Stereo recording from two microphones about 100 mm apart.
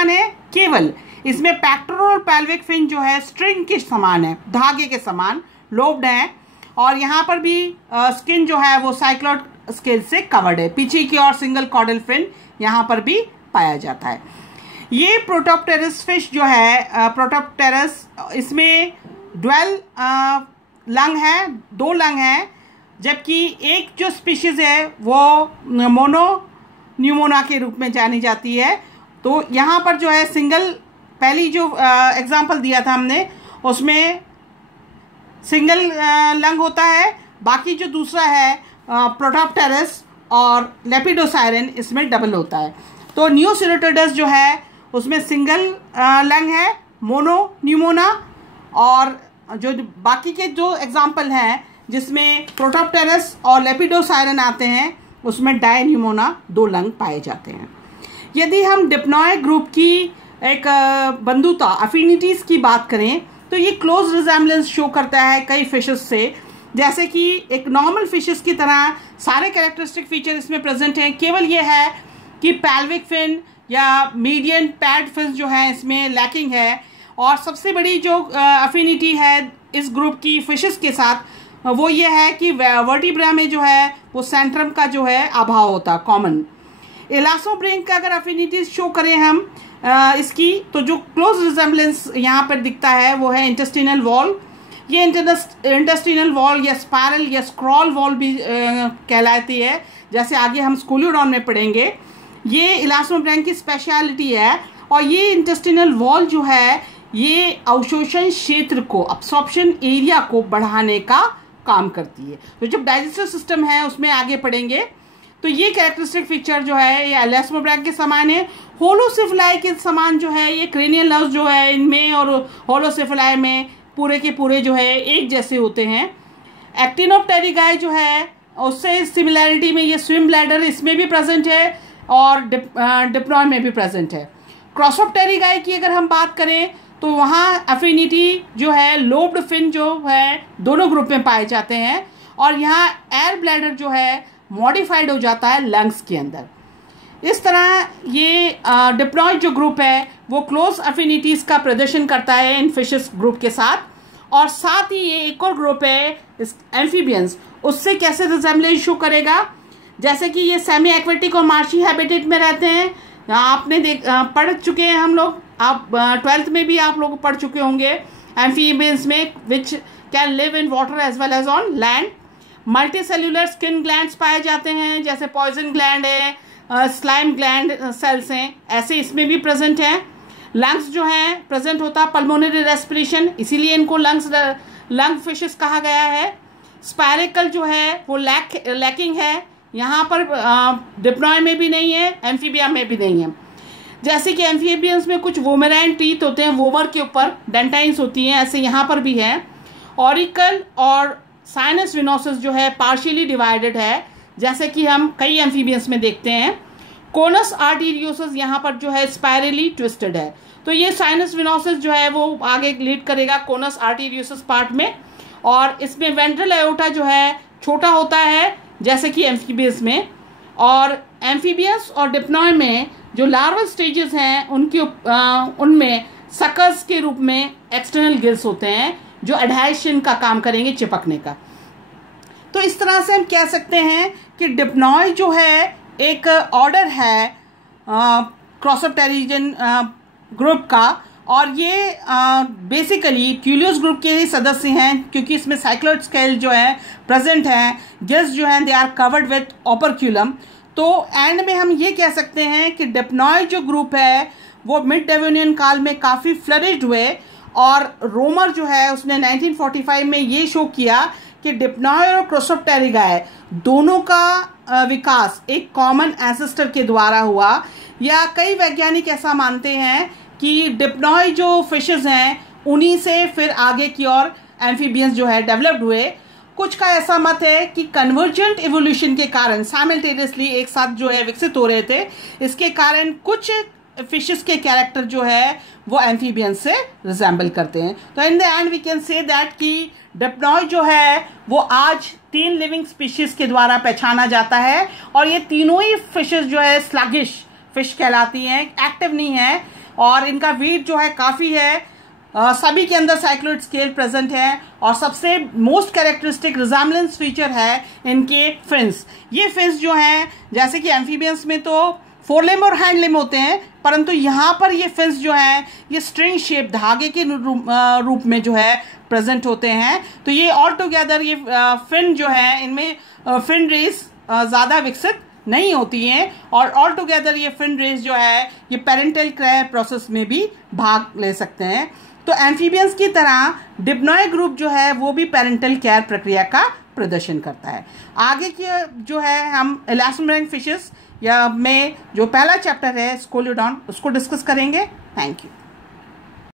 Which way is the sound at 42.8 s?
30° right (ahead or behind).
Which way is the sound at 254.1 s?
35° right (ahead or behind).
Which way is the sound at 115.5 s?
45° right (ahead or behind).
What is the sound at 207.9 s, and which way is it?
A woman's voice, 45° right (ahead or behind).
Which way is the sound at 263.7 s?
35° right (ahead or behind).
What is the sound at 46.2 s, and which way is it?
A child's voice, 30° right (ahead or behind).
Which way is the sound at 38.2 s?
35° right (ahead or behind).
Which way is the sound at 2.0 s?
35° right (ahead or behind).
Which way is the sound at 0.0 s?
35° right (ahead or behind).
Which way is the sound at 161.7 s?
35° right (ahead or behind).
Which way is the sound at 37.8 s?
25° right (ahead or behind).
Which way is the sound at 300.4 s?
20° right (ahead or behind).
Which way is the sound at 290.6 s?
20° right (ahead or behind).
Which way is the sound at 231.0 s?
55° right (ahead or behind).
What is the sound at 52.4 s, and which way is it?
A woman's voice, 55° right (ahead or behind).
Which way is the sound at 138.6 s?
40° right (ahead or behind).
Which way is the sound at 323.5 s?
45° right (ahead or behind).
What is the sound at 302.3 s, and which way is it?
A woman's voice, 40° right (ahead or behind).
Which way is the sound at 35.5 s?
35° right (ahead or behind).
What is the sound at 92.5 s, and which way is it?
A woman's voice, 45° right (ahead or behind).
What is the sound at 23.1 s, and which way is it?
A woman's voice, 30° right (ahead or behind).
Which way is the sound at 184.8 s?
45° right (ahead or behind).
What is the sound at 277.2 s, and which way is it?
Speech, 35° right (ahead or behind).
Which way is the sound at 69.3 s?
40° right (ahead or behind).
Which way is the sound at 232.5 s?
45° right (ahead or behind).